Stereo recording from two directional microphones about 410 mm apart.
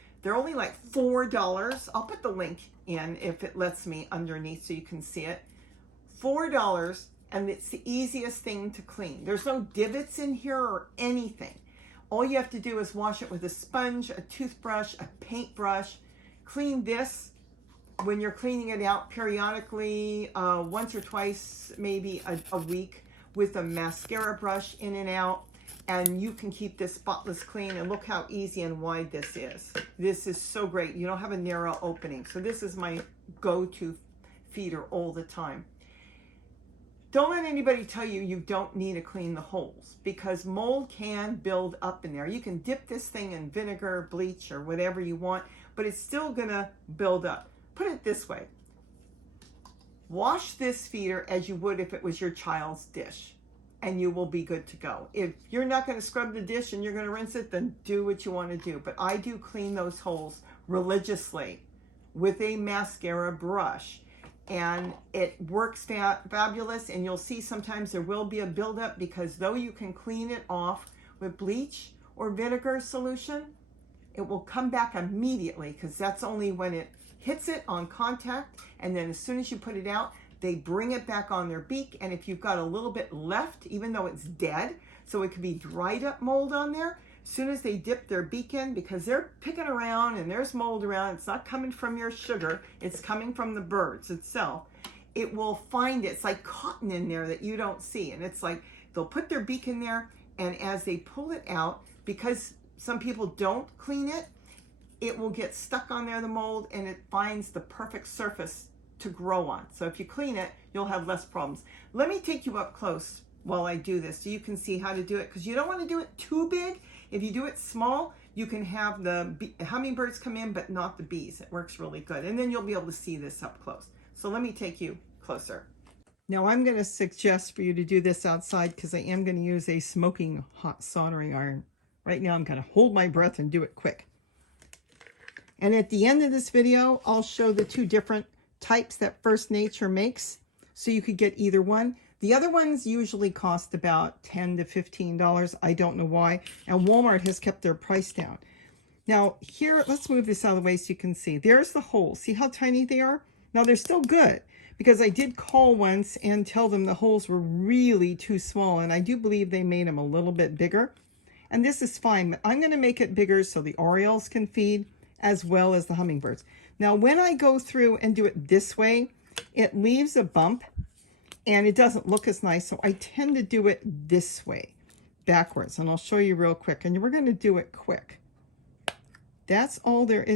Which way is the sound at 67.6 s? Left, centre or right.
Centre.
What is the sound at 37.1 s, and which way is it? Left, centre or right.
Speech, centre.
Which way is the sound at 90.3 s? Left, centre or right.
Centre.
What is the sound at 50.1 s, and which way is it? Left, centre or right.
Speech, centre.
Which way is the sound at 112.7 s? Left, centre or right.
Centre.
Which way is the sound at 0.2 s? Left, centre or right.
Centre.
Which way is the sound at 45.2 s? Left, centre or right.
Centre.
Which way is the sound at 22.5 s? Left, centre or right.
Centre.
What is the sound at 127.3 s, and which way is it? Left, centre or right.
Speech, centre.